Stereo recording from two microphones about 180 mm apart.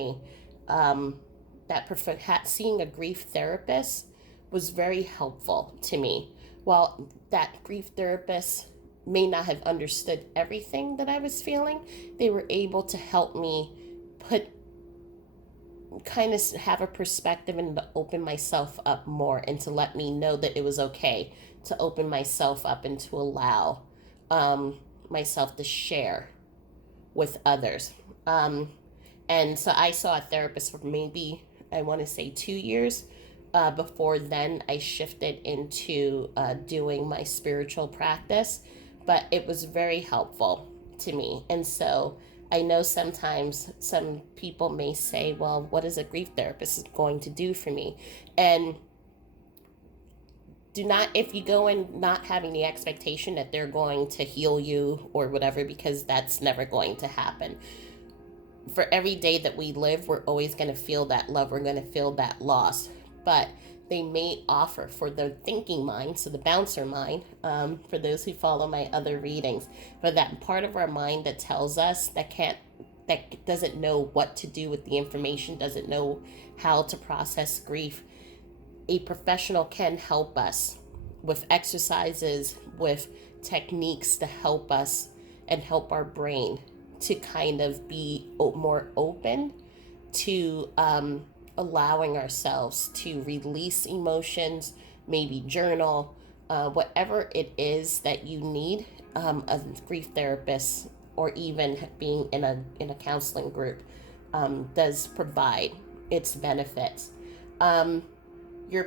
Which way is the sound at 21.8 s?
50° right (ahead or behind).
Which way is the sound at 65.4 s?
55° right (ahead or behind).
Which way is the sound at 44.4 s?
60° right (ahead or behind).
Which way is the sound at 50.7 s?
50° right (ahead or behind).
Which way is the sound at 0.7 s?
60° right (ahead or behind).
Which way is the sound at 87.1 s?
55° right (ahead or behind).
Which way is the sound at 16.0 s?
55° right (ahead or behind).